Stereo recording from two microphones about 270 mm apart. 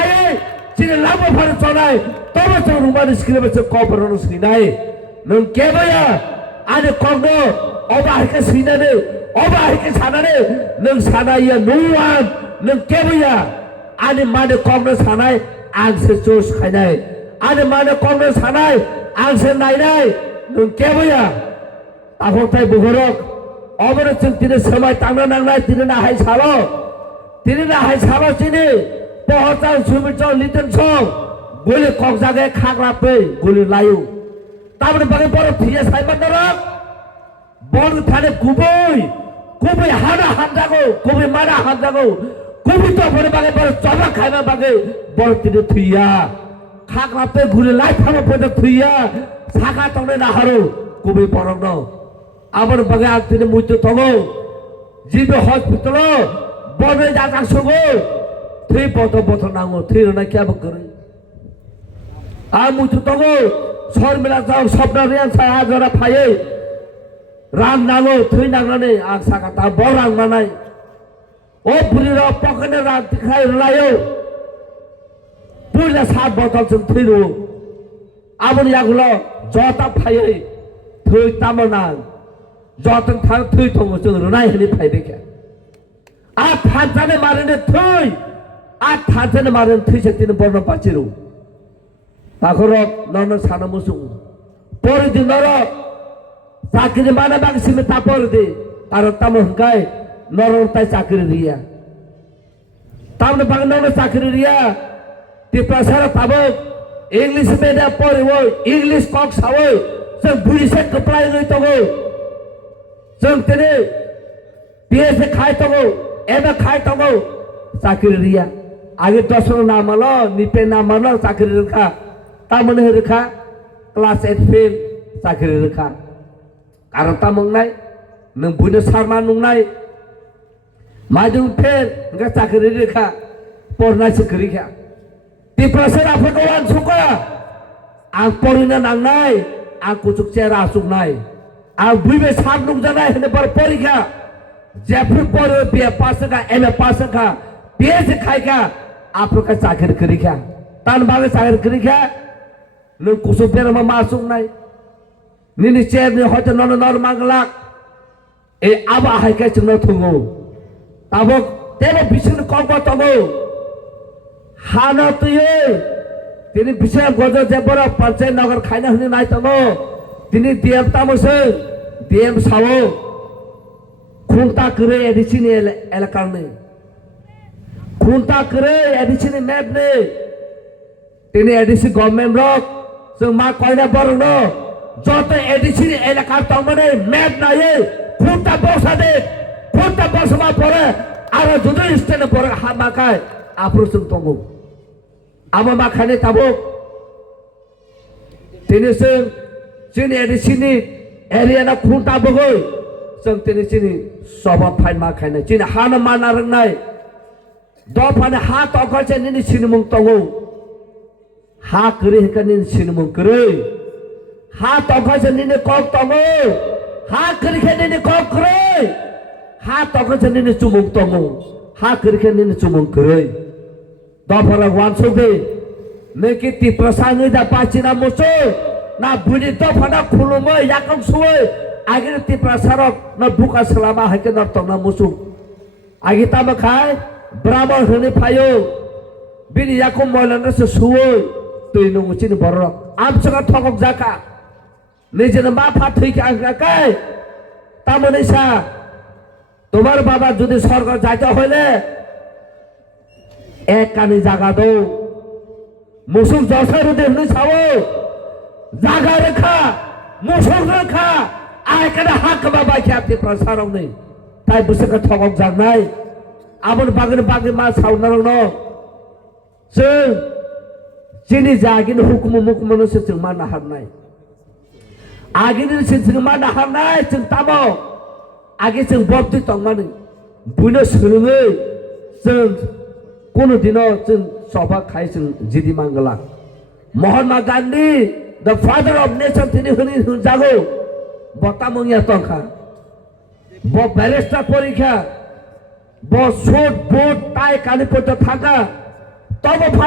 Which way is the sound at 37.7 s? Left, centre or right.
Centre.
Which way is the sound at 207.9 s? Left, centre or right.
Centre.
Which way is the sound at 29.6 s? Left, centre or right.
Centre.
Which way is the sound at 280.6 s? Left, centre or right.
Centre.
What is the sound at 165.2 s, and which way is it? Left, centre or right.
A man's voice, centre.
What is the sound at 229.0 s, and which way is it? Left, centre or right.
A man's voice, centre.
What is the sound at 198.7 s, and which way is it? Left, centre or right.
Speech, centre.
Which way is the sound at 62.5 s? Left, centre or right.
Centre.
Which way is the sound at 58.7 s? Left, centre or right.
Centre.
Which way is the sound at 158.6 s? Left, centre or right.
Centre.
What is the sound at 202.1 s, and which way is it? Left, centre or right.
Speech, centre.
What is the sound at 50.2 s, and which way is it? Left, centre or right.
A man's voice, centre.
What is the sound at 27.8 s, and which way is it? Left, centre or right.
A man's voice, centre.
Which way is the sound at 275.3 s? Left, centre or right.
Centre.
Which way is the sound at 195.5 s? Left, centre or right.
Centre.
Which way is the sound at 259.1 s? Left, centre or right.
Left.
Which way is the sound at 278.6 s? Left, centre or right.
Centre.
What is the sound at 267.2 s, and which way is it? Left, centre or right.
A man's voice, centre.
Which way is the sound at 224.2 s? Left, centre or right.
Centre.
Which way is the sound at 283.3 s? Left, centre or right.
Centre.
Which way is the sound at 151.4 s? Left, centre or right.
Centre.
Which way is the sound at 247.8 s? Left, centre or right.
Centre.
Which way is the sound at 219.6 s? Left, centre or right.
Centre.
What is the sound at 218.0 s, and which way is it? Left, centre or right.
Speech, left.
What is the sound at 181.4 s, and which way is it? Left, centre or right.
A man's voice, centre.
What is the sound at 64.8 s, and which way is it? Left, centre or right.
A man's voice, centre.